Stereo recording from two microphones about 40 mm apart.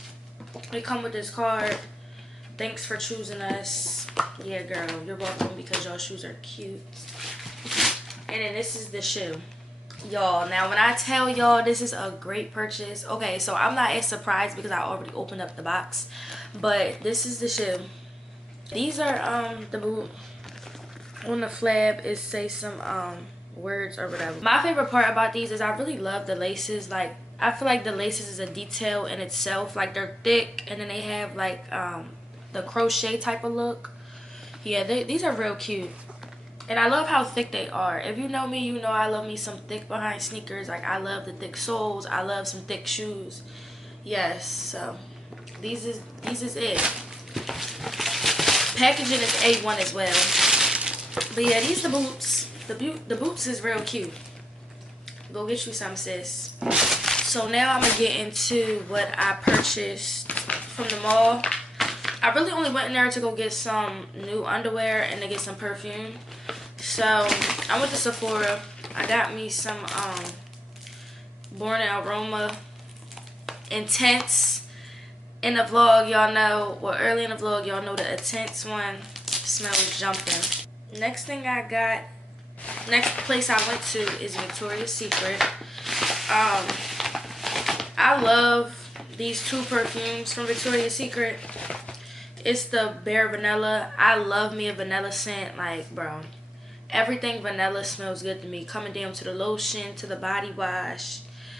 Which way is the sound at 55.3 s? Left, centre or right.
Centre.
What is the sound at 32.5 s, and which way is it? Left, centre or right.
Speech, centre.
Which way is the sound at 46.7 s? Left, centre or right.
Right.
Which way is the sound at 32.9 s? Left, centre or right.
Centre.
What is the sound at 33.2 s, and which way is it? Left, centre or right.
Speech, centre.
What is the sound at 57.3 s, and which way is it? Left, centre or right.
Speech, centre.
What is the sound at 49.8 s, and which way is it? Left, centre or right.
Speech, centre.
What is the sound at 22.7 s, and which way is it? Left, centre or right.
Speech, centre.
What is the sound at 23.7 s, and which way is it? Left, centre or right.
Speech, centre.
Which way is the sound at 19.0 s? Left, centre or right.
Centre.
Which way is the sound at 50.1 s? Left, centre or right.
Centre.